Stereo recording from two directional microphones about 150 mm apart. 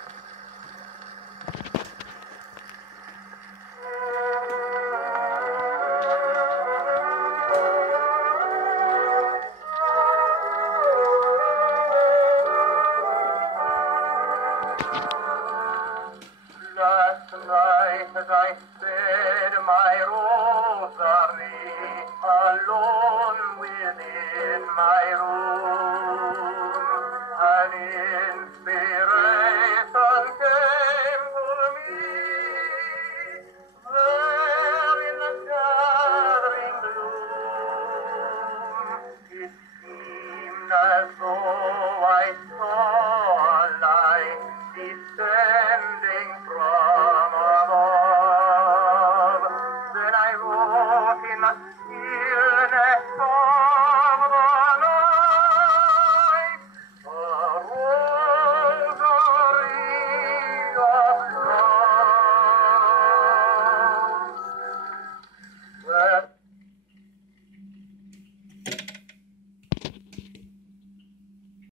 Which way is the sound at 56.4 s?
25° right (ahead or behind).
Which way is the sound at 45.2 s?
30° right (ahead or behind).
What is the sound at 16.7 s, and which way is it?
Synthetic singing, 25° right (ahead or behind).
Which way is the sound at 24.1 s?
30° right (ahead or behind).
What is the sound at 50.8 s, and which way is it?
Music, 15° right (ahead or behind).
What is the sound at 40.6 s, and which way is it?
Music, 25° right (ahead or behind).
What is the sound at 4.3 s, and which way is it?
Music, 10° right (ahead or behind).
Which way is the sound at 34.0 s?
30° right (ahead or behind).